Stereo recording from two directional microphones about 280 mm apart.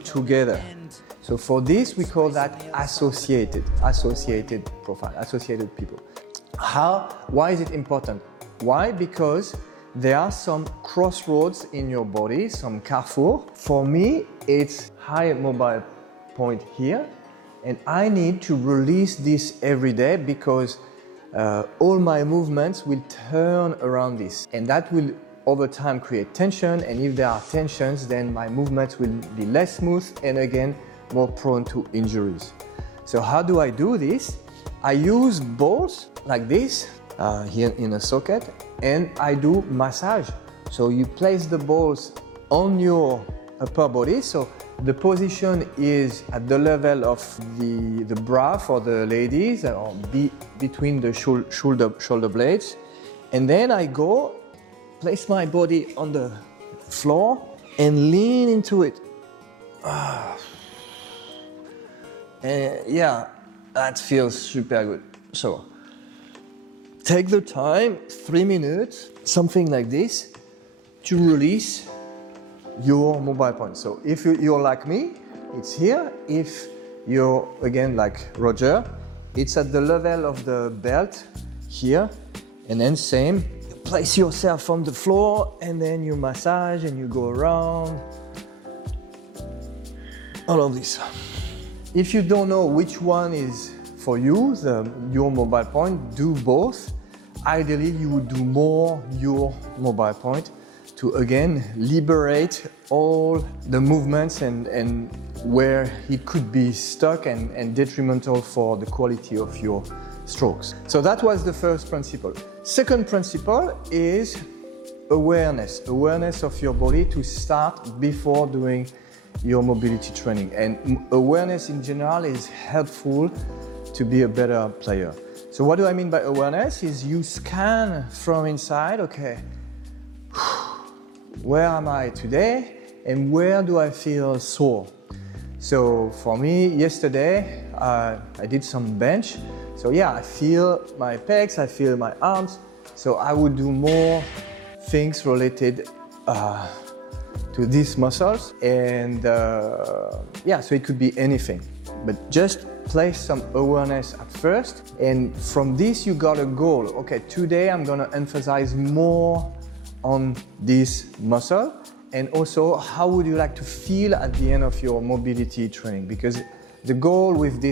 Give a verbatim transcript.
together. So for this, we call that associated, associated profile, associated people. How? Why is it important? Why? Because there are some crossroads in your body, some carrefour. For me, it's high mobile point here, and I need to release this every day because uh, all my movements will turn around this, and that will over time create tension, and if there are tensions, then my movements will be less smooth and again more prone to injuries. So how do I do this? I use balls like this uh, here in a socket, and I do massage. So you place the balls on your upper body, so the position is at the level of the, the bra for the ladies, or be, between the shoulder, shoulder blades. And then I go, place my body on the floor and lean into it. Ah. And yeah, that feels super good. So take the time, three minutes, something like this, to release your mobile point. So if you're like me, it's here. If you're again like Roger, it's at the level of the belt here. And then same, place yourself on the floor and then you massage and you go around. All of this. If you don't know which one is for you, the, your mobile point, do both. Ideally, you would do more your mobile point to again liberate all the movements and, and where it could be stuck and, and detrimental for the quality of your strokes. So that was the first principle. Second principle is awareness, awareness of your body to start before doing your mobility training. And awareness in general is helpful to be a better player. So what do I mean by awareness? Is you scan from inside, okay, where am I today and where do I feel sore? So for me, yesterday, uh, I did some bench. So yeah, I feel my pecs, I feel my arms. So I would do more things related uh, to these muscles. And uh, yeah, so it could be anything. But just place some awareness at first. And from this, you got a goal. Okay, today I'm gonna emphasize more on this muscle. And also, how would you like to feel at the end of your mobility training? Because the goal with this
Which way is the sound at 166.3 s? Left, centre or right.
Centre.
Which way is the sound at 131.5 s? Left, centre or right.
Centre.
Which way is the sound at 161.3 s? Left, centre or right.
Centre.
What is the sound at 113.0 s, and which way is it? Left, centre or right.
Speech, centre.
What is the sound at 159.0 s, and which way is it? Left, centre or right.
Speech, right.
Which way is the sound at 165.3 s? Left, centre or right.
Centre.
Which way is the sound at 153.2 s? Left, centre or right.
Centre.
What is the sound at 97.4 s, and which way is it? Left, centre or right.
Speech, centre.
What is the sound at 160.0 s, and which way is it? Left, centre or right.
Speech, centre.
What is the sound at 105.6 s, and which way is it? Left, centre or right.
Speech, centre.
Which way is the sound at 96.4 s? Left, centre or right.
Right.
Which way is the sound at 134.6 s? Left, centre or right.
Right.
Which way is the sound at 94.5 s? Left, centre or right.
Centre.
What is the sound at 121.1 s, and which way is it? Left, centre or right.
Speech, centre.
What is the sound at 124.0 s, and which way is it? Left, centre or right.
Speech, centre.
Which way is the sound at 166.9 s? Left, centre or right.
Centre.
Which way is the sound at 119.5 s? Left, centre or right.
Centre.